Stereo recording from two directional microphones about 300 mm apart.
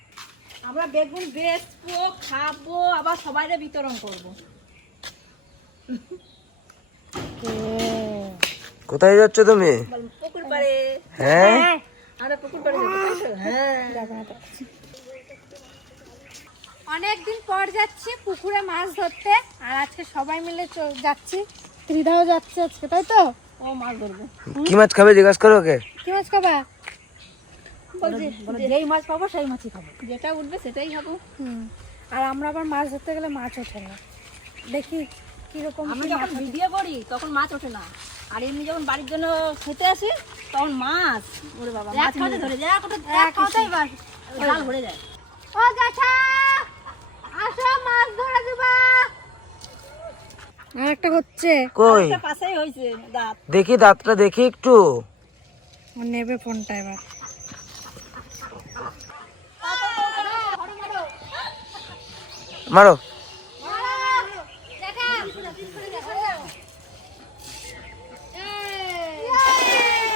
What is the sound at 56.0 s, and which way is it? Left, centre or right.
Speech, right.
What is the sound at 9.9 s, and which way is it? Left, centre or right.
Speech, right.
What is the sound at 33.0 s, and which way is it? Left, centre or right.
Speech, centre.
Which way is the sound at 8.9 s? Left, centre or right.
Centre.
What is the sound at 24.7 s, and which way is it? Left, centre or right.
Speech, centre.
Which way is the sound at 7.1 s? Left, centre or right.
Centre.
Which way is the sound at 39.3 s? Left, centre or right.
Centre.